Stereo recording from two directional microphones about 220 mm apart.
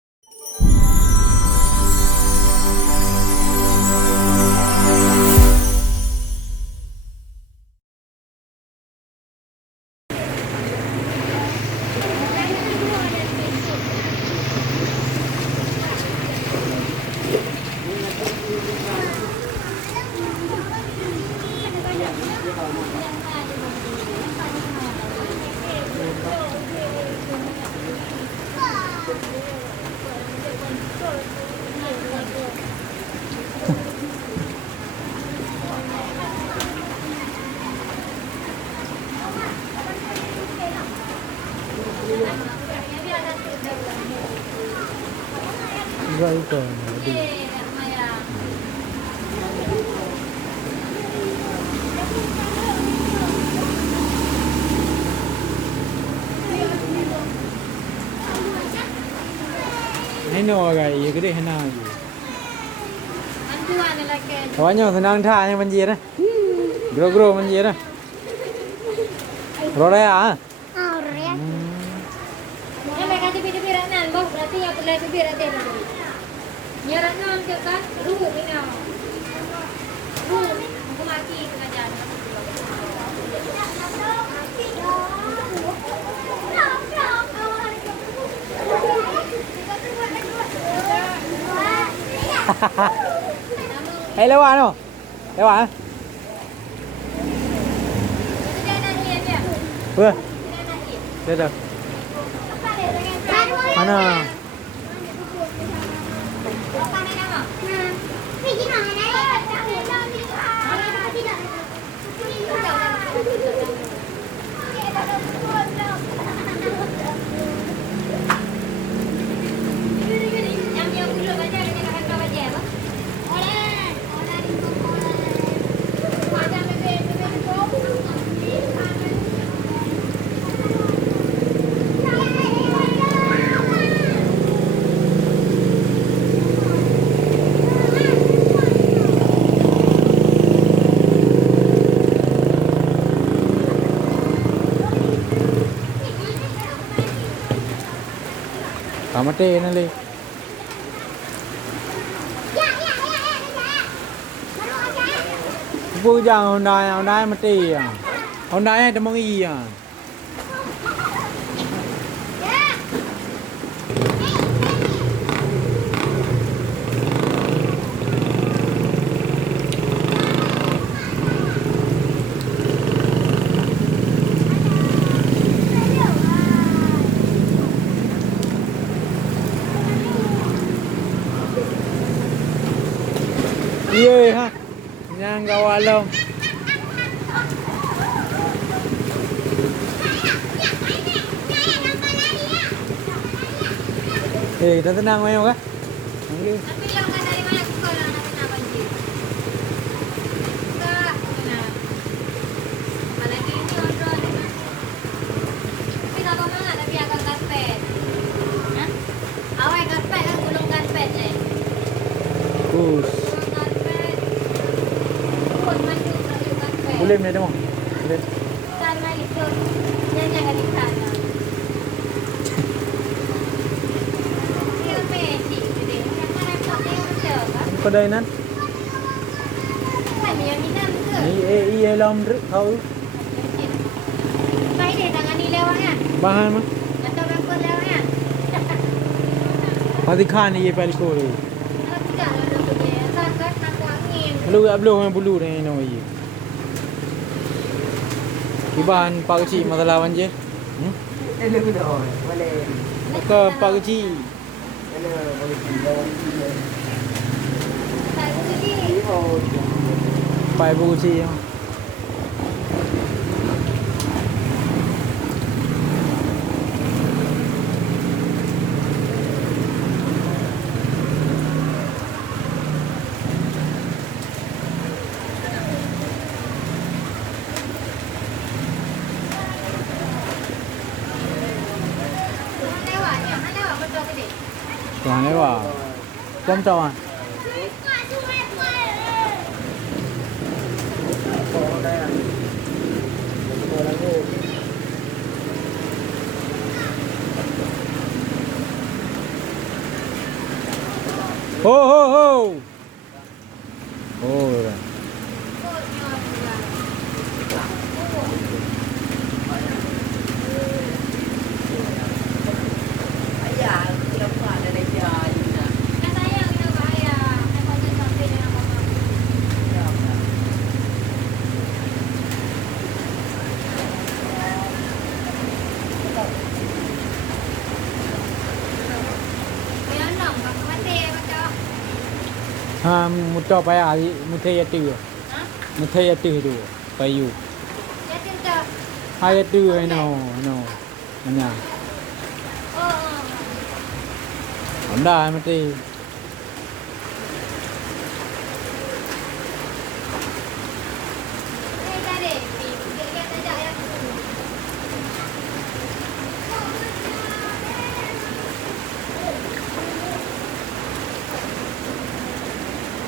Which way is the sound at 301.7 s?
15° right (ahead or behind).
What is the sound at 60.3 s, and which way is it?
Speech, 25° right (ahead or behind).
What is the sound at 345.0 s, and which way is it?
Speech, 15° right (ahead or behind).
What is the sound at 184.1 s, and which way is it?
Speech, 10° right (ahead or behind).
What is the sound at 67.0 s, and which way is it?
Speech, 15° right (ahead or behind).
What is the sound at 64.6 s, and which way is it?
Speech, 25° right (ahead or behind).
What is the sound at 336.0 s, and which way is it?
Speech, 20° right (ahead or behind).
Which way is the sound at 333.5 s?
20° right (ahead or behind).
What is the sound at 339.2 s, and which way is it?
Speech, 20° right (ahead or behind).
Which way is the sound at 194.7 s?
30° right (ahead or behind).